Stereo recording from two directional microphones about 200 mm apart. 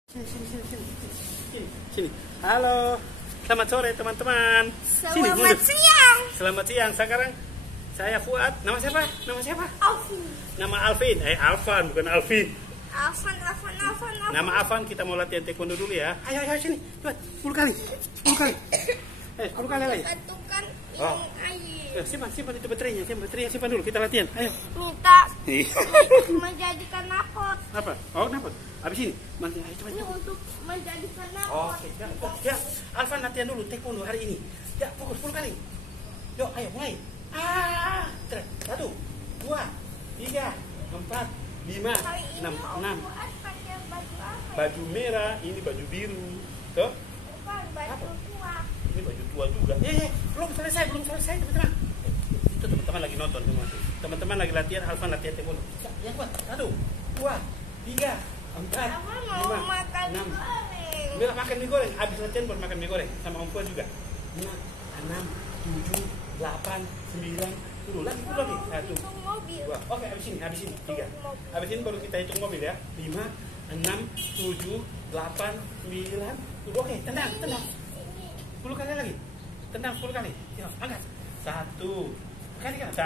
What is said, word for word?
Sini, sini, sini, sini, sini, sini. Halo, selamat sore teman-teman. Selamat sini, siang. Selamat siang. Sekarang saya Fuad. Nama siapa? Nama siapa? Alvin. Nama Alvin. Eh, Alvan, bukan Alvin. Alvan, Alvan, Alvan, Alvan. Nama Alvan. Kita mau latihan taekwondo dulu ya. Ayo, ayo, sini. Cepat, sepuluh kali. sepuluh kali. Eh, sepuluh kali lagi. Satukan ini oh. air. Eh, simpan, simpan itu baterainya. Simpan baterainya, simpan dulu. Kita latihan. Ayo. Minta menjadikan knalpot. Apa? Oh, knalpot. Habis ini. Mana? Ayo, cepat. Ini untuk menjadikan knalpot. Oke, ya. Oh, ya. Alvan latihan dulu taekwondo hari ini. Ya, fokus sepuluh kali. Yuk, ayo mulai. Ah, satu, dua, tiga, empat, lima, enam, enam. Baju merah, ini baju biru. Tuh. Baju tua. Ini baju tua juga. Eh, eh, belum selesai, belum selesai teman-teman. Itu teman-teman lagi nonton semua. Teman-teman lagi latihan, Alvan latihan taekwondo. Yang kuat. Satu, dua, tiga, empat, lima, enam. Bila makan mie goreng, habis latihan baru makan mie goreng sama Om Fuad juga. Lima, enam, tujuh, delapan, sembilan, sepuluh. Lagi, sepuluh lagi. Satu, dua. Oke, habis ini, habis ini. Tiga. Habis ini baru kita hitung mobil ya. Lima, enam, tujuh, delapan, sembilan, sepuluh. Oke, tendang, tendang. Sepuluh kali lagi. Tendang sepuluh kali. Yuk, angkat. Satu. Kali kan.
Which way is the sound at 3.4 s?
Centre (ahead or behind).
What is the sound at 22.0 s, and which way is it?
Speech, 10° left (ahead or behind).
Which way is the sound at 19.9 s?
50° right (ahead or behind).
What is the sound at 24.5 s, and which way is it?
Speech, 10° right (ahead or behind).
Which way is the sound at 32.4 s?
Centre (ahead or behind).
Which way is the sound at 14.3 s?
5° left (ahead or behind).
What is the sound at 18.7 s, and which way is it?
Cough, 50° right (ahead or behind).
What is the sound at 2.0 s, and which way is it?
Speech, 15° left (ahead or behind).